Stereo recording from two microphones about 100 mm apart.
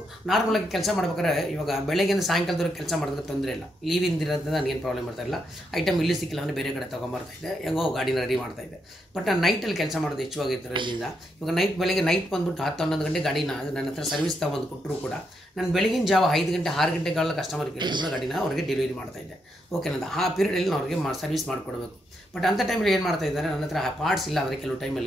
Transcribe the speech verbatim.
ನಾರ್ಮಲಾಗಿ ಕೆಲಸ ಮಾಡ್ಬೇಕಾದ್ರೆ ಇವಾಗ ಬೆಳಗ್ಗೆಯಿಂದ ಸಾಯಂಕಾಲದವರೆಗೆ ಕೆಲಸ ಮಾಡಿದ್ರೆ ತೊಂದರೆ ಇಲ್ಲ, ಲೀವಿಂದ ಇರೋದ್ರಿಂದ ನನಗೇನು ಪ್ರಾಬ್ಲಮ್ ಬರ್ತಾ ಇಲ್ಲ. ಐಟಮ್ ಇಲ್ಲಿ ಸಿಕ್ಕಿಲ್ಲ ಅಂದರೆ ಬೇರೆ ಕಡೆ ತೊಗೊಂಬರ್ತಾ ಇದ್ದೆ, ಹೆಂಗೋ ಗಾಡಿನ ರೆಡಿ ಮಾಡ್ತಾ ಇದ್ದೆ. ಬಟ್ ನಾನು ನೈಟಲ್ಲಿ ಕೆಲಸ ಮಾಡೋದು ಹೆಚ್ಚವಾಗಿರೋದ್ರಿಂದ ಇವಾಗ ನೈಟ್ ಬೆಳಗ್ಗೆ ನೈಟ್ ಬಂದುಬಿಟ್ಟು ಹತ್ತು ಹನ್ನೊಂದು ಗಂಟೆ ಗಾಡಿನ ನನ್ನ ಹತ್ರ ಸರ್ವಿಸ್ ತೊಗೊಂಡು ಕೊಟ್ಟರು ಕೂಡ ನಾನು ಬೆಳಗಿನ ಜಾವ ಐದು ಗಂಟೆ ಆರು ಗಂಟೆಗಳ ಕಸ್ಟಮರ್ ಕೇಳಿದ್ರು ಕೂಡ ಗಾಡಿನ ಅವ್ರಿಗೆ ಡೆಲಿವರಿ ಮಾಡ್ತಾಯಿದ್ದೆ. ಓಕೆ, ನಂದು ಆ ಪೀರಿಯಡಲ್ಲಿ ನಾನು ಅವ್ರಿಗೆ ಮಾ ಸರ್ವಿಸ್ ಮಾಡಿಕೊಡ್ಬೇಕು. ಬಟ್ ಅಂಥ ಟೈಮಲ್ಲಿ ಏನು ಮಾಡ್ತಾ ಇದ್ದಾರೆ, ನನ್ನ ಹತ್ರ ಪಾರ್ಟ್ಸ್ ಇಲ್ಲ ಅಂದರೆ ಕೆಲವು ಟೈಮಲ್ಲಿ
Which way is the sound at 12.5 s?
5° left (ahead or behind).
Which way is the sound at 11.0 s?
Centre (ahead or behind).